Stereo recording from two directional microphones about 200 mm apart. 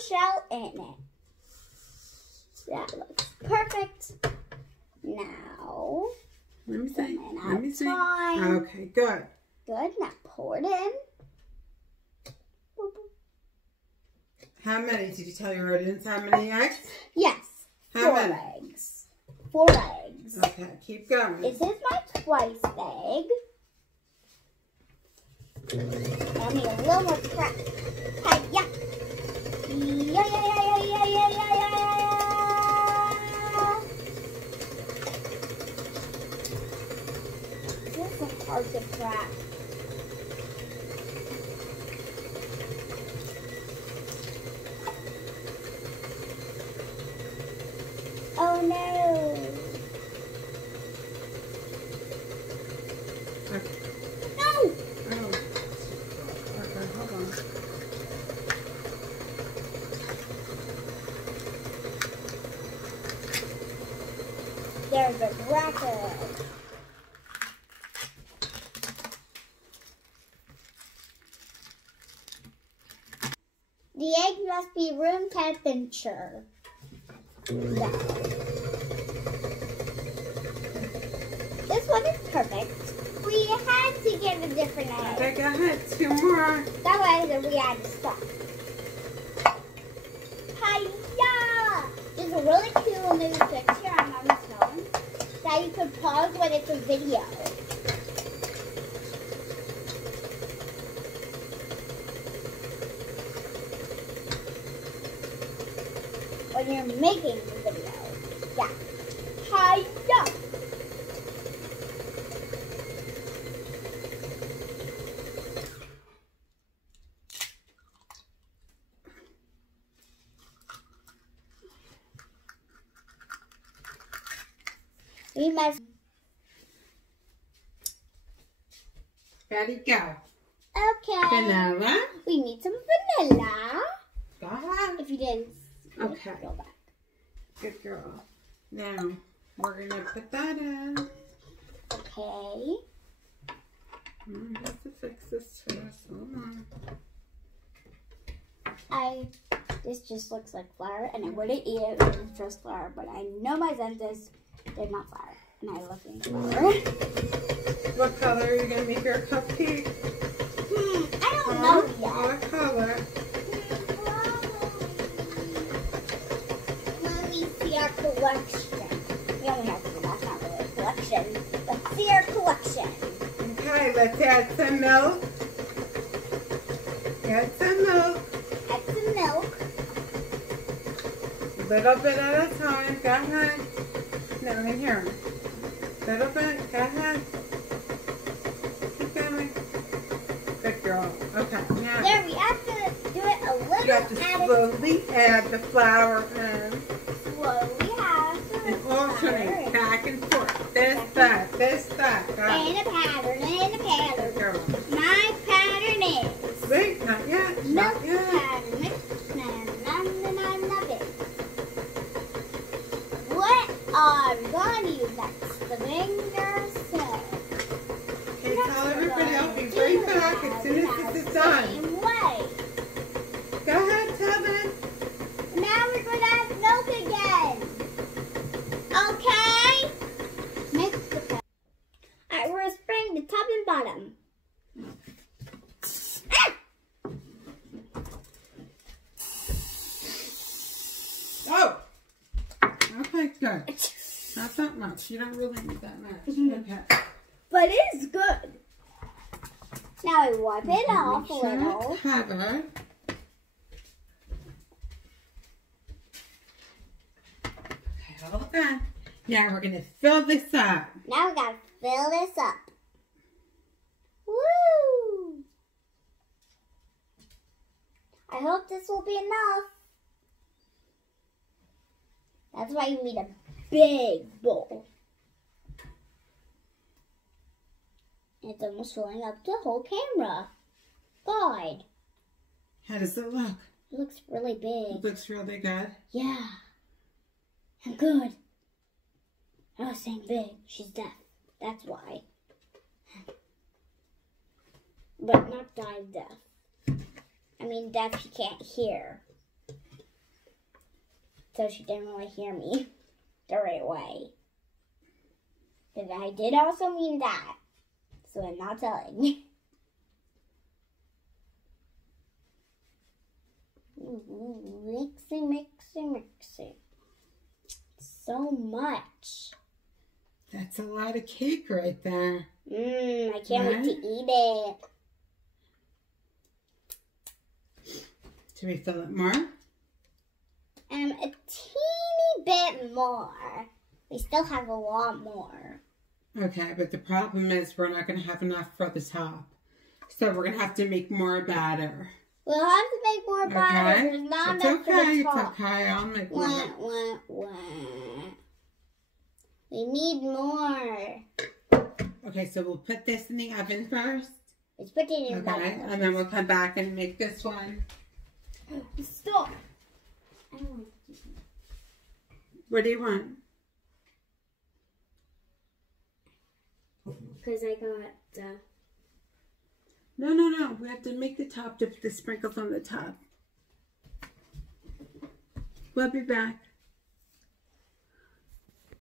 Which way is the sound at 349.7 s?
5° left (ahead or behind).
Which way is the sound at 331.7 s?
5° left (ahead or behind).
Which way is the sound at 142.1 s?
5° left (ahead or behind).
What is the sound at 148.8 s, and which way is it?
Hands, 5° left (ahead or behind).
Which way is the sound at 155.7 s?
25° right (ahead or behind).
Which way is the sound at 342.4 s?
5° left (ahead or behind).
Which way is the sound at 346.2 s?
Centre (ahead or behind).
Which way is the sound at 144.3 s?
25° right (ahead or behind).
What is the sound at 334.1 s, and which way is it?
A child's voice, centre (ahead or behind).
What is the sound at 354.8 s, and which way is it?
A child's voice, 5° left (ahead or behind).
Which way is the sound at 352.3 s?
30° left (ahead or behind).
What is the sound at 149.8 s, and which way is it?
Speech, 5° left (ahead or behind).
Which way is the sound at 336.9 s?
30° left (ahead or behind).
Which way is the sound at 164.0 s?
20° right (ahead or behind).